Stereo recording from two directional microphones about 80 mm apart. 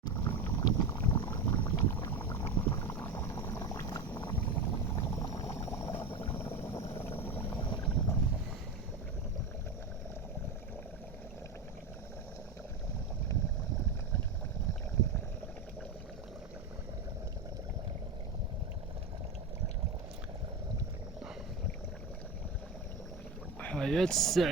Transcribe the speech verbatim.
حياة السعيدة.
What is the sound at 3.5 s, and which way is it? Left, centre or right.
Boiling, left.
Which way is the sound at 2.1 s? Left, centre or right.
Left.